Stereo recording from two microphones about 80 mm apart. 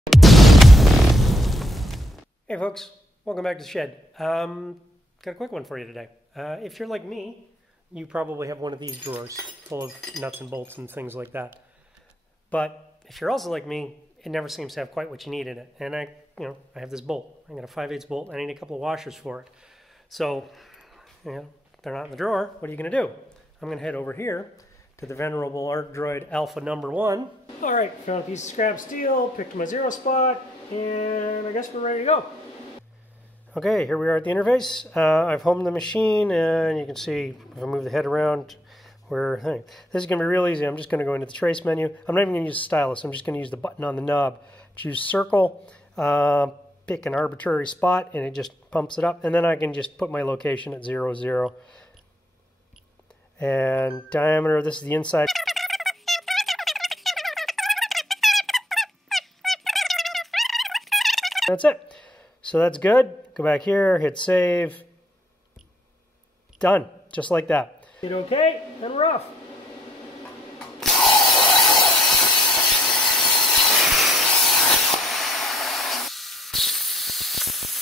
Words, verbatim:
Hey folks, welcome back to the shed. Um, got a quick one for you today. Uh, if you're like me, you probably have one of these drawers full of nuts and bolts and things like that. But if you're also like me, it never seems to have quite what you need in it. And I, you know, I have this bolt. I got a five eighths bolt and I need a couple of washers for it. So, you know, they're not in the drawer. What are you going to do? I'm going to head over here to the venerable Arc Droid Alpha number one. All right, found a piece of scrap steel, picked my zero spot, and I guess we're ready to go. Okay, here we are at the interface. Uh, I've homed the machine, and you can see if I move the head around, where hey, this is going to be real easy. I'm just going to go into the trace menu. I'm not even going to use the stylus. I'm just going to use the button on the knob. Choose circle, uh, pick an arbitrary spot, and it just pumps it up. And then I can just put my location at zero, zero. And diameter, this is the inside. That's it. So that's good. Go back here, hit save. Done. Just like that. Hit OK, and we're off.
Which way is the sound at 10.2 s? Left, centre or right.
Right.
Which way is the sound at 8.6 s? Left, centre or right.
Right.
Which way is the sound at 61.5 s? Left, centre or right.
Centre.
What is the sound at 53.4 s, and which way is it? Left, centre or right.
Speech, centre.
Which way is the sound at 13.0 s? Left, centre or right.
Centre.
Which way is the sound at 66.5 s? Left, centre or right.
Centre.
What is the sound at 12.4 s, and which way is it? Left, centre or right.
A man's voice, centre.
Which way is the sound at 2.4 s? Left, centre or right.
Centre.